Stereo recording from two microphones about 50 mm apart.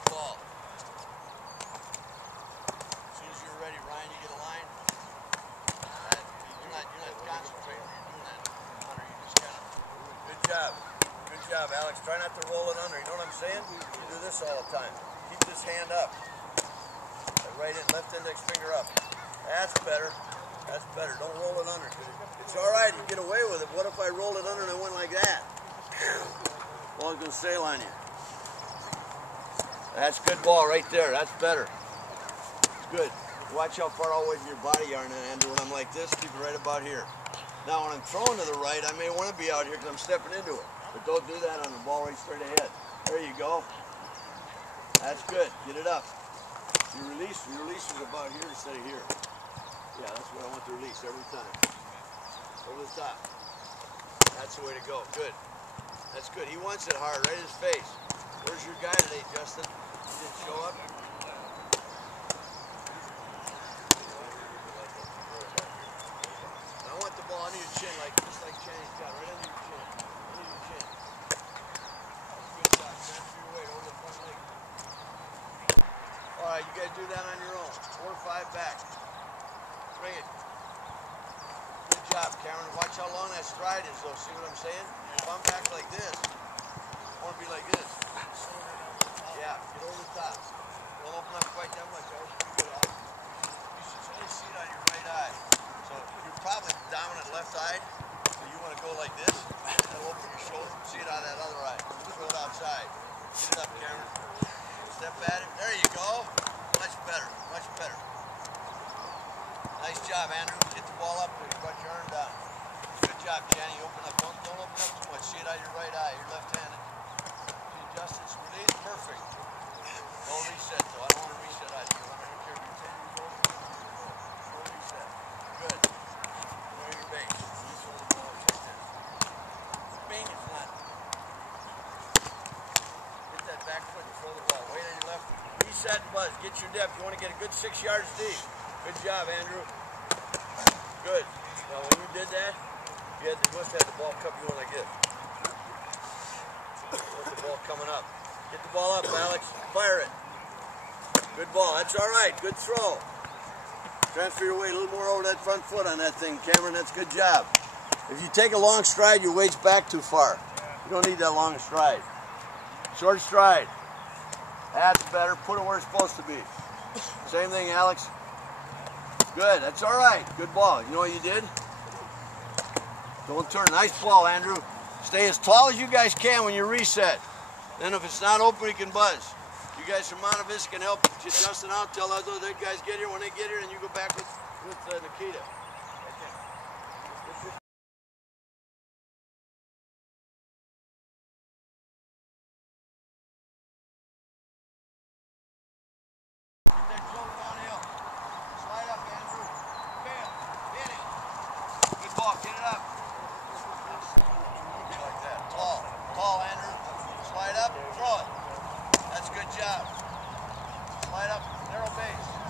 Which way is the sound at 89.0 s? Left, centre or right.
Left.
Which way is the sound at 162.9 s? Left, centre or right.
Left.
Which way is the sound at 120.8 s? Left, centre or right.
Left.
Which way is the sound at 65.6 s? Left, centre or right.
Left.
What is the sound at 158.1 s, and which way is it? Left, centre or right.
Speech, right.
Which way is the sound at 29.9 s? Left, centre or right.
Right.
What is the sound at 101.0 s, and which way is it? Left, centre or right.
Speech, centre.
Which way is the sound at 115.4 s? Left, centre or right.
Right.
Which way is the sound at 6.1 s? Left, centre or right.
Right.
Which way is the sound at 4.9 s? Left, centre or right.
Right.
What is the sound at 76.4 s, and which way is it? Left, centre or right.
Speech, centre.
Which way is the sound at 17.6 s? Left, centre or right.
Right.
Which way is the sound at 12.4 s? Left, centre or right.
Right.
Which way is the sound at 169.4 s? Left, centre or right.
Left.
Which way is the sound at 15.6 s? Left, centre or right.
Right.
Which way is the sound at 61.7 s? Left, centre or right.
Centre.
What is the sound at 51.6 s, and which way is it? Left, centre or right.
Chop, right.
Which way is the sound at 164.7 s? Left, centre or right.
Left.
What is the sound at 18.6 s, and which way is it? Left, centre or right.
Speech, right.